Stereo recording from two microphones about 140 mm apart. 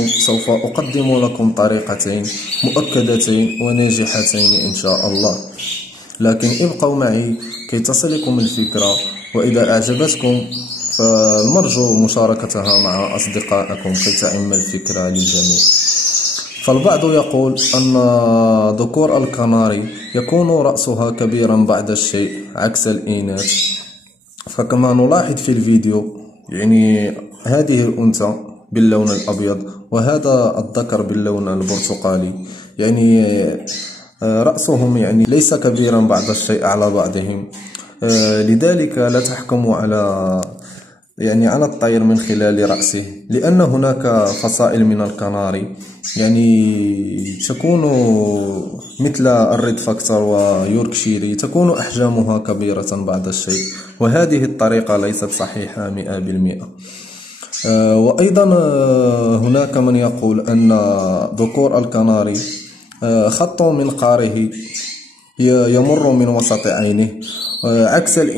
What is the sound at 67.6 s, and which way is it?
Speech, 30° left (ahead or behind).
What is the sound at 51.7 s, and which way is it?
Speech, 20° left (ahead or behind).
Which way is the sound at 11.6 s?
35° left (ahead or behind).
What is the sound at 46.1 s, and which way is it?
Mantra, 40° left (ahead or behind).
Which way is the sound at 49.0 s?
20° left (ahead or behind).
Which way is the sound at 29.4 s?
30° left (ahead or behind).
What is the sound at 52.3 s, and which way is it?
Mantra, 40° left (ahead or behind).